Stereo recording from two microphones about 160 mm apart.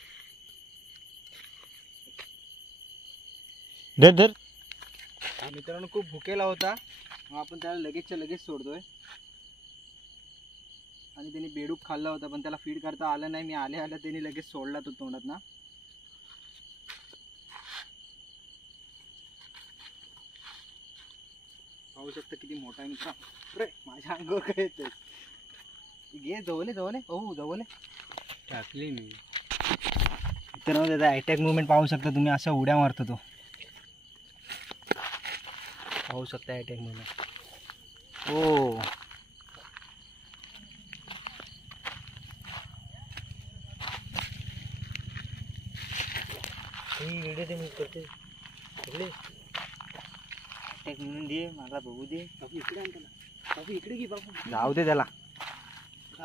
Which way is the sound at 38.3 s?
25° left (ahead or behind).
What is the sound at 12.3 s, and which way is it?
Speech, 30° right (ahead or behind).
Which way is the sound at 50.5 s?
15° left (ahead or behind).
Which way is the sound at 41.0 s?
35° left (ahead or behind).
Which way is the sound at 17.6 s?
5° right (ahead or behind).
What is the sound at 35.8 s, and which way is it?
Speech, centre (ahead or behind).